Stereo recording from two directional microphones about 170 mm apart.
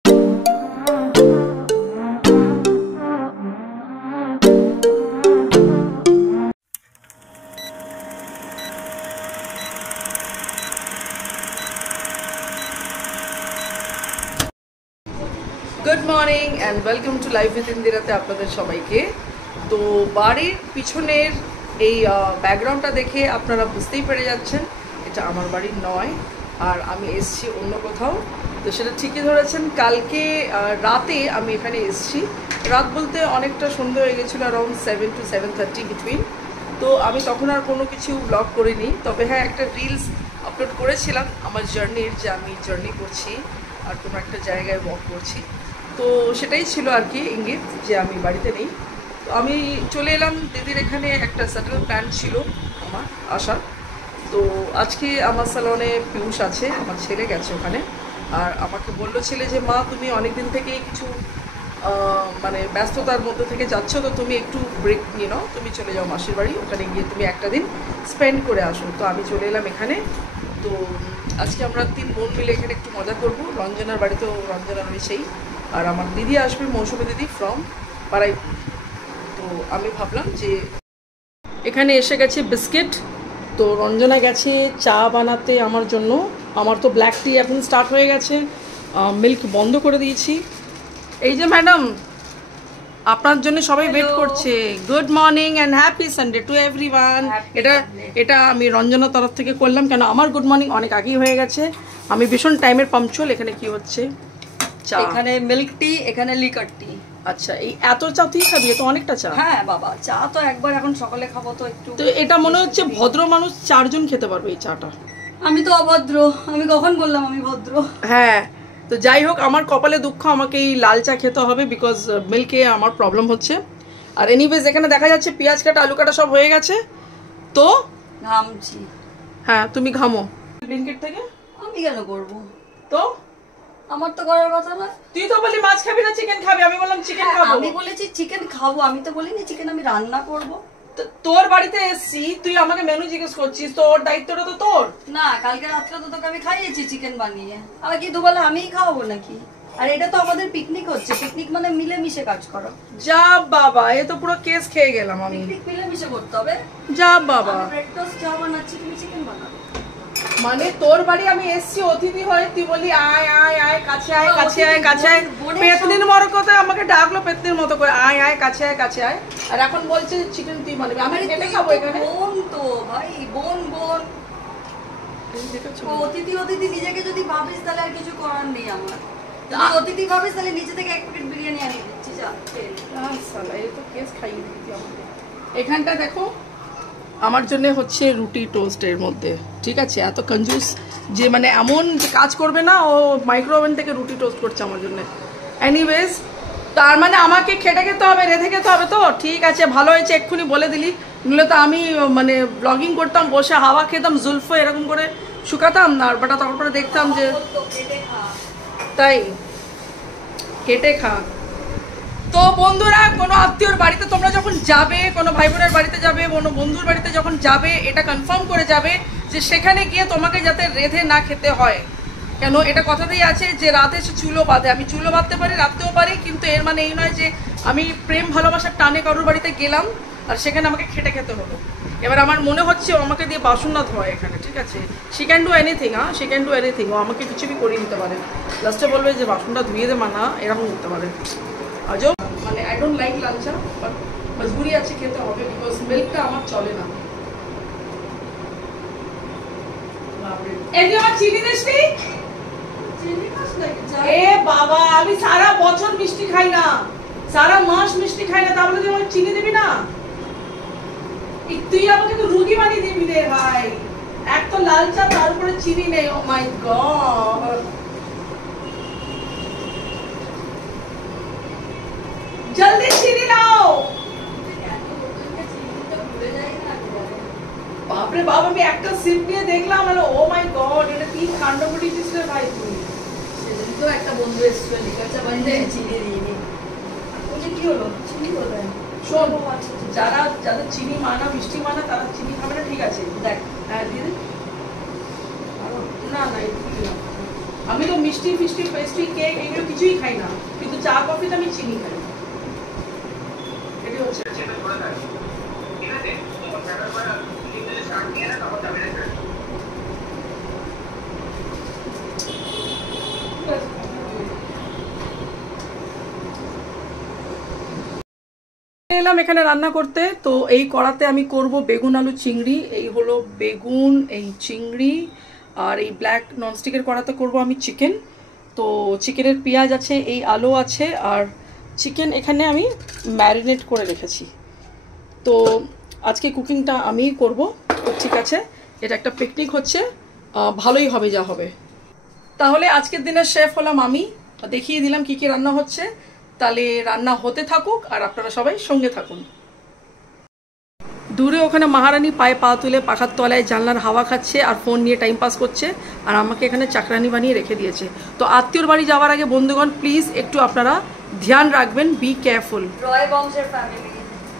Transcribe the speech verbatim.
Good morning and welcome to life with इंदिराते आपनादेर सबाइके। तो बाड़िर पिछनेर এই ব্যাকগ্রাউন্ডটা দেখে আপনারা বুঝতেই পেরে যাচ্ছেন এটা আমার বাড়ি নয় আর আমি এসেছি অন্য কোথাও। তো সেটা ঠিকই ধরেছেন, কালকে রাতে আমি এখানে এসেছি। রাত বলতে অনেকটা সন্ধ্যা হয়ে গেছিলো, around seven two seven thirty between. তো আমি তখন আর কোনো কিছু ব্লগ করিনি, তবে হ্যাঁ একটা রিলস আপলোড করেছিলাম আমার জার্নির, যে আমি জার্নি করছি আর কোনো একটা জায়গায় ওয়াক করছি। তো সেটাই ছিল আর কি ইঙ্গিত যে আমি বাড়িতে নেই। তো আমি চলে এলাম দিদির এখানে, একটা সাটেল প্ল্যান ছিল আমার আসার। তো আজকে আমার স্যালনে পিউষ আছে, আমার ছেলে গেছে ওখানে, আর আমাকে বললো ছেলে যে মা তুমি অনেক দিন থেকেই কিছু মানে ব্যস্ততার মধ্যে থেকে যাচ্ছ, তো তুমি একটু ব্রেক নিয়ে নাও, তুমি চলে যাও মাসির বাড়ি, ওখানে গিয়ে তুমি একটা দিন স্পেন্ড করে আসো। তো আমি চলে এলাম এখানে। তো আজকে আমরা তিন বোন মিলে এখানে একটু মজা করবো। রঞ্জনার বাড়িতেও রঞ্জনা রয়েছেই, আর আমার দিদি আসবে, মৌসুমী দিদি ফ্রম বারাইপুর। তো আমি ভাবলাম যে এখানে এসে গেছে বিস্কিট। তো রঞ্জনা গেছে চা বানাতে আমার জন্য। আমার তো ব্ল্যাক টি এখন স্টার্ট হয়ে গেছে, মিল্ক বন্ধ করে দিয়েছি। এই যে ম্যাডাম আপনার জন্য সবাই ওয়েট করছে। Good morning and happy Sunday to everyone. এটা এটা আমি রঞ্জনার তরফ থেকে করলাম, কেন আমার গুড মর্নিং অনেক আগেই হয়ে গেছে। আমি ভীষণ টাইমের পাম্পচুয়াল। এখানে কি হচ্ছে? চা, এখানে মিল্ক টি, এখানে লিকার টি। আচ্ছা, এই এত চা তুই খাবি? তো অনেকটা চা। হ্যাঁ বাবা, চা তো একবার এখন সকালে খাবো তো একটু। তো এটা মনে হচ্ছে ভদ্র মানুষ চারজন খেতে পারবে এই চাটা। আমি তো অভদ্র, আমি কখন বললাম আমি ভদ্র? হ্যাঁ, তো যাই হোক, আমার কপালে দুঃখ, আমাকে এই লাল চা খেতে হবে, বিকজ মিল্কে আমার প্রবলেম হচ্ছে। আর এনিওয়েজ এখানে দেখা যাচ্ছে পেঁয়াজ কাটা, আলু কাটা সব হয়ে গেছে। তো ঘামছি। হ্যাঁ তুমি ঘামো ব্লিঙ্কিট থেকে। আমি কেন করবো? তো আমার তো করার কথা না। তুই তো বলি মাছ খাবি না চিকেন খাবি, আমি বললাম চিকেন খাবো। আমি বলেছি চিকেন খাবো, আমি তো বলিনি চিকেন আমি রান্না করবো। তো তোর বাড়িতে এসেছি, তুই আমাকে মেনু জিজ্ঞেস করছিস, তো ওর দায়িত্বটা তো তোর না। কালকে রাত্রে তো তোকে আমি খাইয়েছি চিকেন বানিয়ে, আবার কি দুবেলা আমিই খাওয়াবো নাকি? আর এটা তো আমাদের পিকনিক হচ্ছে, পিকনিক মানে মিলেমিশে কাজ করো। যা বাবা, এ তো পুরো কেস খেয়ে গেলাম আমি। পিকনিক মিলেমিশে করতে হবে। যা বাবা, ব্রেকফাস্ট চা বানাচ্ছি, তুমি চিকেন বানাবে। মানে তোর বাড়ি আমি এসছি অতিথি হয়ে, তুই বলি আয় আয় আয় কাছে আয় কাছে আয় কাছে আয়, পেতনির মতো কথা আমাকে ডাকলো, পেতনির মতো করে আয় আয় কাছে আয় কাছে আয়। আর এখন বলছে চিকেন তুই বানাবি, আমি কেটে খাবো এখানে। বোন তো ভাই, বোন বোন অতিথি অতিথি নিজেকে যদি ভাবিস তাহলে আর কিছু করার নেই আমার। তুই অতিথি ভাবিস তাহলে নিচে থেকে এক প্যাকেট বিরিয়ানি আনিয়ে দিচ্ছি। যা সালা, এই তো কেস খাইয়ে দিচ্ছি আমাকে। এখানটা দেখো আমার জন্য হচ্ছে রুটি টোস্টের মধ্যে, ঠিক আছে? এত কনজুস যে মানে এমন যে কাজ করবে না, ও মাইক্রোওভেন থেকে রুটি টোস্ট করছে আমার জন্য। এনিওয়েজ, তার মানে আমাকে খেটে খেতে হবে, রেঁধে খেতে হবে তো? ঠিক আছে, ভালো হয়েছে এক্ষুনি বলে দিলি, নইলে তো আমি মানে ব্লগিং করতাম, বসে হাওয়া খেতাম, জুলফো এরকম করে শুকাতাম না, আর বাটা তারপরে দেখতাম যে তাই কেটে খা। তো বন্ধুরা, কোনো আত্মীয়র বাড়িতে তোমরা যখন যাবে, কোনো ভাই বোনের বাড়িতে যাবে, কোনো বন্ধুর বাড়িতে যখন যাবে, এটা কনফার্ম করে যাবে যে সেখানে গিয়ে তোমাকে যাতে রেঁধে না খেতে হয়। কেন, এটা কথাতেই আছে যে রাতে সে চুলো বাঁধে। আমি চুলো বাঁধতে পারি, রাখতেও পারি, কিন্তু এর মানে এই নয় যে আমি প্রেম ভালোবাসার টানে কারোর বাড়িতে গেলাম আর সেখানে আমাকে খেটে খেতে হলো। এবার আমার মনে হচ্ছে ও আমাকে দিয়ে বাসন না ধোয় এখানে, ঠিক আছে? শি ক্যান ডু এনিথিং, হ্যাঁ শি ক্যান ডু এনিথিং, ও আমাকে কিছু বি করিয়ে দিতে পারে। লাস্টে বলবে যে বাসনটা ধুয়ে দে মানা, এরকম করতে পারে। আজও মানে আই ডোন্ট লাইক লাঞ্চা, বাট মজবুরি আছে, খেতে হবে, বিকজ মিল্কটা আমার চলে না। চিনি দিসনি? এ বাবা, আমি সারা বছর মিষ্টি খাই না, সারা মাস মিষ্টি খাই না, তাহলে তুই আমাকে চিনি দিবি না? তুই আমাকে তো রুগী বানিয়ে দিবি রে ভাই। এক তো লাল চা, তার উপরে চিনি নেই। ও মাই গড, জলদি চিনি লাও। বাপরে বাপ, আমি একটা সিপ নিয়ে দেখলাম, হলো ও মাই গড, এটা তিন কাণ্ড ঘটিয়েছিস রে ভাই তুই। সেদিন তো একটা বন্ধু এসেছিল, লিকাচা বানিয়ে চিনি দিইনি, ওটা কি হলো? চিনি কোথায়? শোন, যারা যাদের চিনি মানা, মিষ্টি মানা, তারা চিনি খাবে না, ঠিক আছে? দেখ, হ্যাঁ দিদি, না না আমি তো মিষ্টি ফিষ্টি পেস্ট্রি কেক এগুলো কিছুই খাই না, কিন্তু চা কফিতে আমি চিনি খাই। এটি হচ্ছে এলাম এখানে রান্না করতে। তো এই কড়াতে আমি করব বেগুন আলু চিংড়ি। এই হলো বেগুন, এই চিংড়ি, আর এই ব্ল্যাক ননস্টিকের কড়াতে করব আমি চিকেন। তো চিকেনের পেঁয়াজ আছে, এই আলু আছে, আর চিকেন এখানে আমি ম্যারিনেট করে রেখেছি। তো আজকে কুকিংটা আমিই করব, তো ঠিক আছে, এটা একটা পিকনিক হচ্ছে, ভালোই হবে যা হবে। তাহলে আজকের দিনের শেফ হলাম আমি, দেখিয়ে দিলাম কি কি রান্না হচ্ছে। তাহলে রান্না হতে থাকুক আর আপনারা সবাই সঙ্গে থাকুন। দূরে ওখানে মহারানী পায়ে পা তুলে পাখার তলায় জানলার হাওয়া খাচ্ছে আর ফোন নিয়ে টাইম পাস করছে, আর আমাকে এখানে চাকরানি বানিয়ে রেখে দিয়েছে। তো আত্মীয়র বাড়ি যাওয়ার আগে বন্ধুগণ প্লিজ একটু আপনারা ধ্যান রাখবেন, বি কেয়ারফুল। রয় বংশের ফ্যামিলি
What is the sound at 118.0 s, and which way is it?
A woman's voice, 10° left (ahead or behind).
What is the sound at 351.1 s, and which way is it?
A woman's voice, 5° right (ahead or behind).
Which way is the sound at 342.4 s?
5° right (ahead or behind).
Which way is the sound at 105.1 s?
75° left (ahead or behind).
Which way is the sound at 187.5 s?
15° left (ahead or behind).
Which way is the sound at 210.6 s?
Centre (ahead or behind).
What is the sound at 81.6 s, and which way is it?
A woman's voice, 5° left (ahead or behind).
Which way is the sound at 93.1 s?
10° right (ahead or behind).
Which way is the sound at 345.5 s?
10° right (ahead or behind).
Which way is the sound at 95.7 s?
20° left (ahead or behind).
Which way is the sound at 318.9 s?
15° right (ahead or behind).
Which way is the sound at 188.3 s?
45° left (ahead or behind).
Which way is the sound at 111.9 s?
25° left (ahead or behind).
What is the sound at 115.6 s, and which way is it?
A man's voice, 5° right (ahead or behind).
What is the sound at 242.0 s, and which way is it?
A woman's voice, 5° left (ahead or behind).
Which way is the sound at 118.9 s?
10° right (ahead or behind).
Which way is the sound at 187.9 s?
30° left (ahead or behind).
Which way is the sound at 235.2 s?
Centre (ahead or behind).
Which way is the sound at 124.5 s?
20° left (ahead or behind).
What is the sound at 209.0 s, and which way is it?
A woman's voice, centre (ahead or behind).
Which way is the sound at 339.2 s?
20° left (ahead or behind).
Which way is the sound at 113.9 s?
30° left (ahead or behind).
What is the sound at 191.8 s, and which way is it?
A woman's voice, 20° left (ahead or behind).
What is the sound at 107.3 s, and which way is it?
A woman's voice, 20° left (ahead or behind).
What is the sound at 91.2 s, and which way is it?
Speech, 10° left (ahead or behind).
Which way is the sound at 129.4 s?
10° left (ahead or behind).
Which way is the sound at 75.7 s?
5° left (ahead or behind).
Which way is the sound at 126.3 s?
35° left (ahead or behind).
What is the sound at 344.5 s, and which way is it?
A woman's voice, 35° right (ahead or behind).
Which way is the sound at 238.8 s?
10° left (ahead or behind).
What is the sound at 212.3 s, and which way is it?
A woman's voice, centre (ahead or behind).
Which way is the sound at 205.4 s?
5° right (ahead or behind).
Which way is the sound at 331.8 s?
20° left (ahead or behind).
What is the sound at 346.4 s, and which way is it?
Speech, centre (ahead or behind).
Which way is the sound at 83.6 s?
25° left (ahead or behind).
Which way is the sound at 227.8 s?
5° left (ahead or behind).